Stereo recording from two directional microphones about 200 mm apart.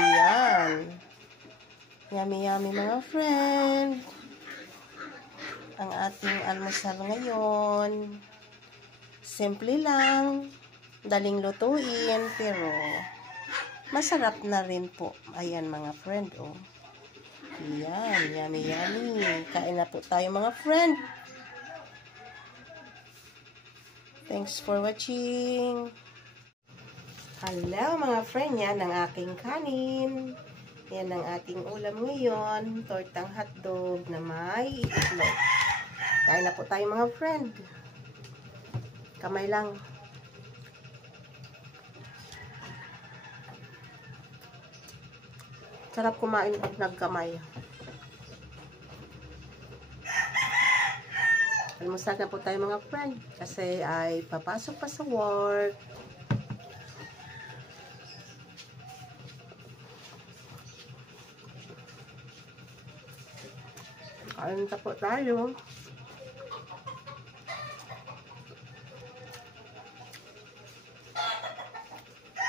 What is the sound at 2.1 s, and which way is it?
Speech, 20° left (ahead or behind).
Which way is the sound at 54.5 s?
5° right (ahead or behind).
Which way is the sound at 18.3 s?
25° left (ahead or behind).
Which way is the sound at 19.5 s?
25° left (ahead or behind).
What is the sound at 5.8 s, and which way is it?
Speech, 20° left (ahead or behind).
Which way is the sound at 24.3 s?
25° left (ahead or behind).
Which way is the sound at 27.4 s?
5° right (ahead or behind).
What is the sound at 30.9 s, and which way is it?
Speech, 5° right (ahead or behind).